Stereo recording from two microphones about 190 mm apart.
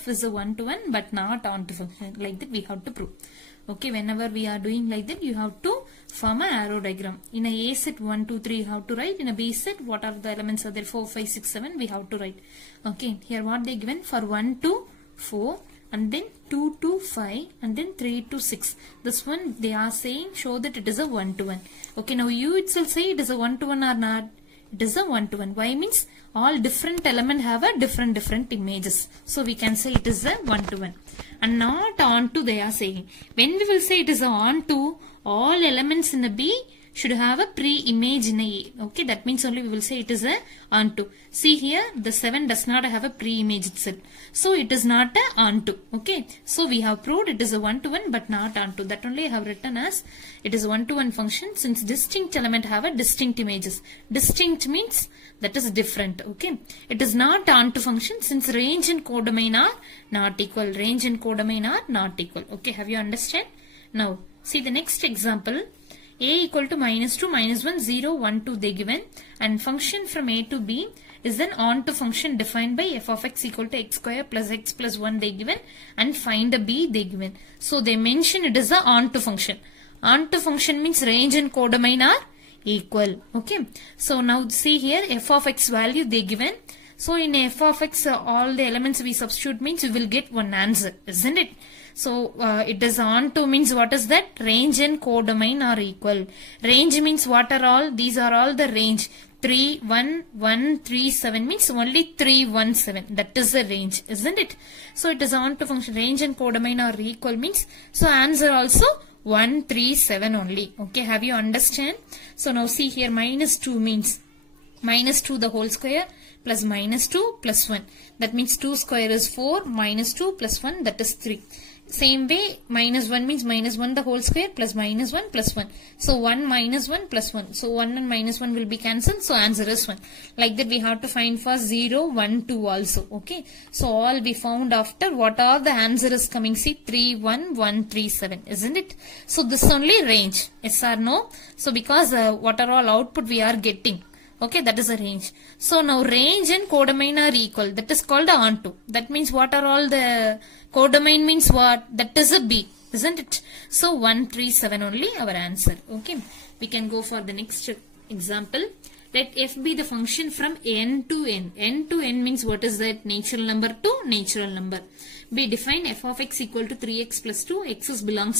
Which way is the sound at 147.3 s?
65° left (ahead or behind).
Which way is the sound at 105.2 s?
65° left (ahead or behind).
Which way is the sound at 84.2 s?
65° left (ahead or behind).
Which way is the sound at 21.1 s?
65° left (ahead or behind).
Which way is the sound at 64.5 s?
70° left (ahead or behind).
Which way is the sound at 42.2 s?
70° left (ahead or behind).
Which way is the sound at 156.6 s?
70° left (ahead or behind).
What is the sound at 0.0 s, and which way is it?
A woman's voice, 65° left (ahead or behind).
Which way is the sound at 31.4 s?
80° left.